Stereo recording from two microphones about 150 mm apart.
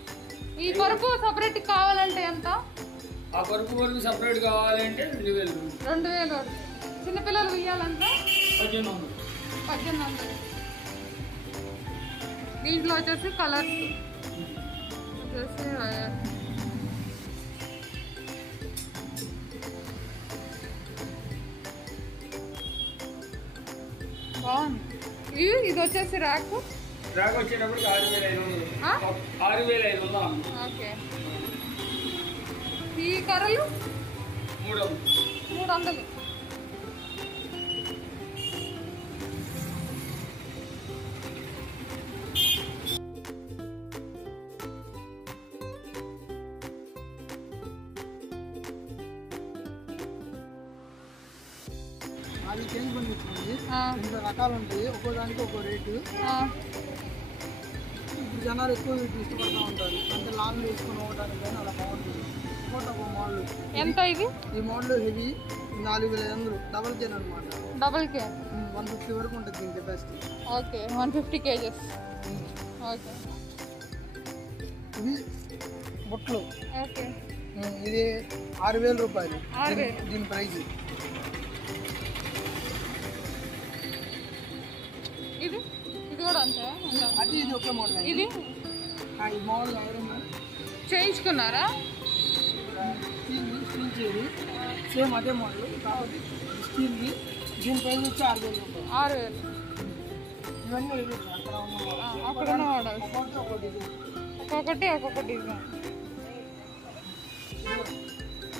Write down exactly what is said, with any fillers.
ఈ పరుపు సెపరేట్ కావాలంటే ఎంత? ఆ పరుపు వరకు సెపరేట్ కావాలంటే రెండు వేలు రెండు వేలు చిన్నపిల్లలు ఇయ్యాలంటే పద్దెనిమిది వందలు పద్దెనిమిది వందలు దీంట్లో వచ్చేసి కలర్స్ వచ్చేసి బాగుంది. ఇది వచ్చేసి ర్యాక్ ర్యాక్ వచ్చేటప్పుడు ఆరు వేల ఐదు వందలు ఆరు వేల ఐదు వందలు. ఓకే. ఈ కర్రలు మూడు వందలు మూడు వందలు అది చేంజ్ పంపించండి. రెండు రకాలు ఉంటాయి, ఒక్కో దానికి ఒక్కో రేటు. ఇప్పుడు జనాలు ఎక్కువ ఇష్టపడుతూ ఉంటారు, అంటే లాంగ్ వేసుకుని పోవడానికి కానీ అలా బాగుంటుంది. ఇంకోటి ఒక మోడల్ ఎంత ఇది? ఈ మోడల్ హెవీ నాలుగు వేల ఐదు వందలు డబల్ కేన్ అనమాట. డబల్ కేన్ వన్ ఫిఫ్టీ వరకు ఉంటుంది దీని capacity. Okay, one fifty kgs. Okay. ఇవి బుట్టలు. ఓకే. ఇది ఆరు వేల రూపాయలు దీని ప్రైజ్. ఇది ఇది కూడా అంతే. అది ఇది ఒకే మోడల్. ఇది ఈ మోడల్ చేయించుకున్నారా? స్టీల్ చేయి సేమ్ అదే మోడల్ కాబట్టి స్టీల్ది. దీని ప్రైస్ వచ్చి ఆరు వేలు రూపాయలు. ఆరు వేలు ఇవన్నీ అక్కడ ఉన్న అక్కడ ఉన్న మోడల్ ఒక్కొక్కటి ఒక్కొక్క డిజైన్.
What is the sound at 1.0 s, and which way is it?
Speech, centre (ahead or behind).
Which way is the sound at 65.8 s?
5° left (ahead or behind).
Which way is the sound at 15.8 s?
10° left (ahead or behind).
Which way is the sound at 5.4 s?
Centre (ahead or behind).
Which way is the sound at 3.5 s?
90° left.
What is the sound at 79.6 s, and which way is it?
Speech, 15° right (ahead or behind).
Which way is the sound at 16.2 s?
Centre (ahead or behind).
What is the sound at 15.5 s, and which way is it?
Speech, centre (ahead or behind).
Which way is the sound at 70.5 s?
Centre (ahead or behind).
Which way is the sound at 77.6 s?
Centre (ahead or behind).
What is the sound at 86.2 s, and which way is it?
Music, centre (ahead or behind).